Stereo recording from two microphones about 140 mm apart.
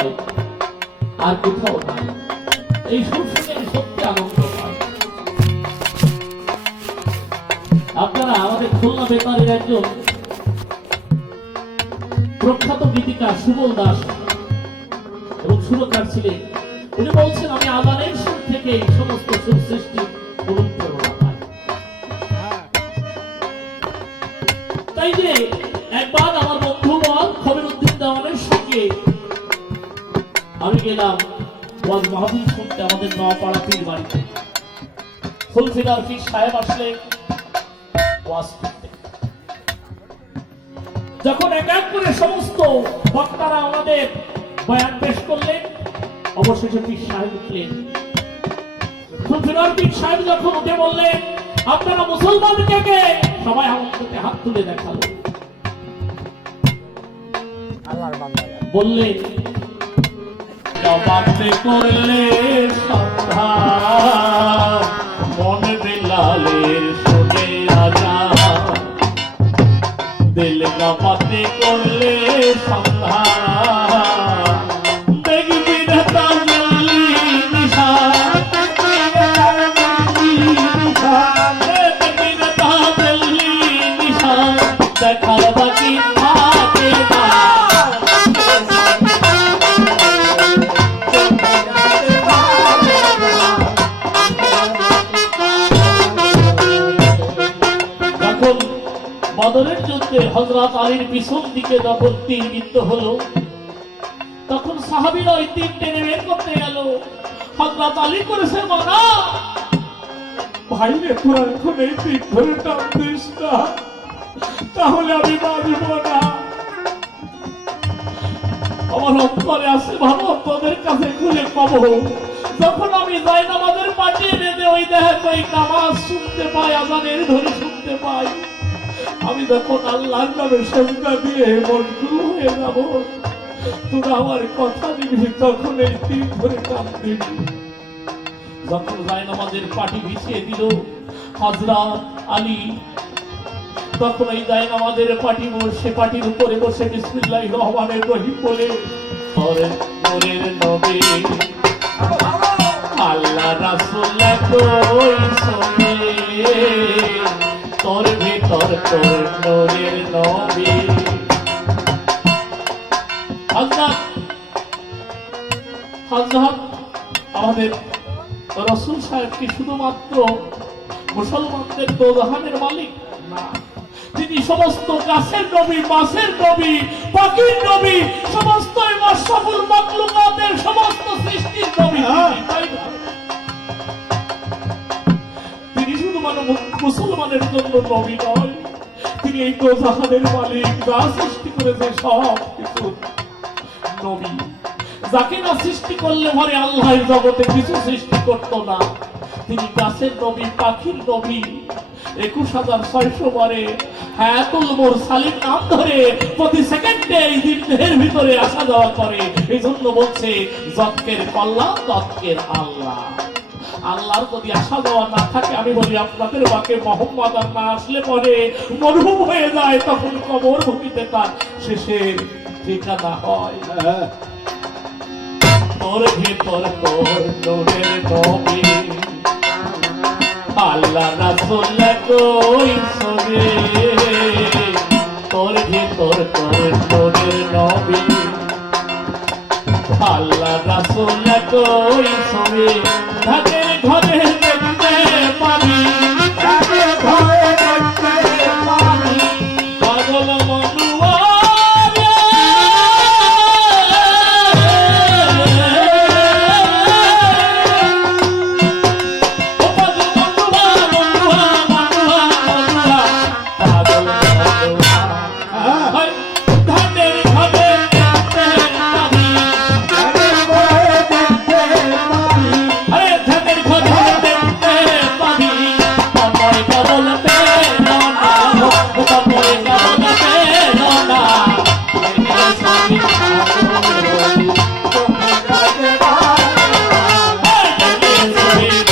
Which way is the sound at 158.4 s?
25° right (ahead or behind).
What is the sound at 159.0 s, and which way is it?
Speech, 10° right (ahead or behind).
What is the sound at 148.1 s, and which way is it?
Speech, 20° right (ahead or behind).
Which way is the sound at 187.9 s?
25° right (ahead or behind).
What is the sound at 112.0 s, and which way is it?
Speech, 25° right (ahead or behind).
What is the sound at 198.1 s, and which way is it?
Music, 15° right (ahead or behind).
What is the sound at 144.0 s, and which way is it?
Speech, centre (ahead or behind).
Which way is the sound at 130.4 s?
Centre (ahead or behind).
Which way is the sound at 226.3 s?
20° right (ahead or behind).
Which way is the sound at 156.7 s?
25° right (ahead or behind).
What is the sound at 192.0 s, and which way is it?
Music, 20° right (ahead or behind).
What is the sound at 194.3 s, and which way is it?
Music, 10° right (ahead or behind).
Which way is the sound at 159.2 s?
25° right (ahead or behind).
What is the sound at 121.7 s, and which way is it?
Speech, 10° right (ahead or behind).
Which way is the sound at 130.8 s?
25° right (ahead or behind).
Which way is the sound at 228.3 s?
20° right (ahead or behind).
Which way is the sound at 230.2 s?
10° right (ahead or behind).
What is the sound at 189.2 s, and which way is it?
Music, centre (ahead or behind).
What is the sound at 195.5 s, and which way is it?
Speech, 15° right (ahead or behind).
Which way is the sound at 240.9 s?
Centre (ahead or behind).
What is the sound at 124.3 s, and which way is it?
Speech, centre (ahead or behind).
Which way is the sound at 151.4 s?
5° right (ahead or behind).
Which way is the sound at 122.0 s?
Centre (ahead or behind).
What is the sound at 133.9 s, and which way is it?
Speech, centre (ahead or behind).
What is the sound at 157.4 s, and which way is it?
Music, 10° right (ahead or behind).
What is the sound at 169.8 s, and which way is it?
Speech, 15° right (ahead or behind).